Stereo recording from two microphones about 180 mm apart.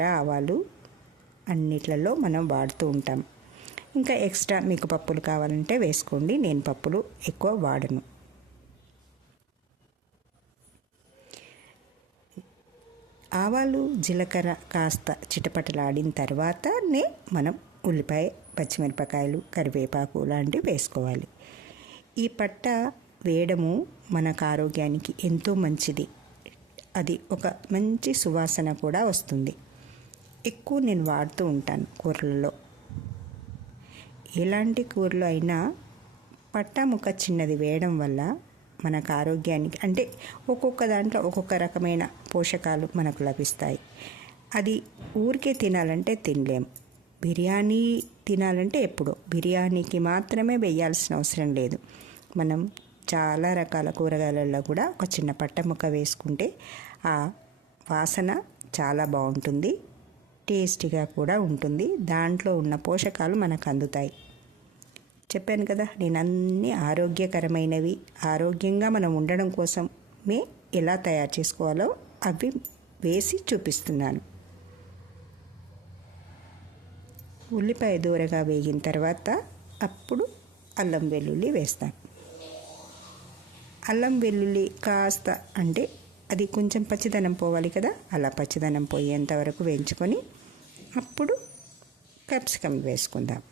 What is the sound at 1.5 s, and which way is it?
A woman's voice, 60° right (ahead or behind).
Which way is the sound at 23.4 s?
50° right (ahead or behind).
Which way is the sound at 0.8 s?
40° right (ahead or behind).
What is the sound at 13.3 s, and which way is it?
A woman's voice, 55° right (ahead or behind).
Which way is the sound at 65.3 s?
60° right (ahead or behind).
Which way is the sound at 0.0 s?
55° right (ahead or behind).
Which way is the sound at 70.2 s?
60° right (ahead or behind).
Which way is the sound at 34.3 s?
60° right (ahead or behind).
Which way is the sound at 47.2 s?
60° right (ahead or behind).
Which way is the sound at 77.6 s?
55° right (ahead or behind).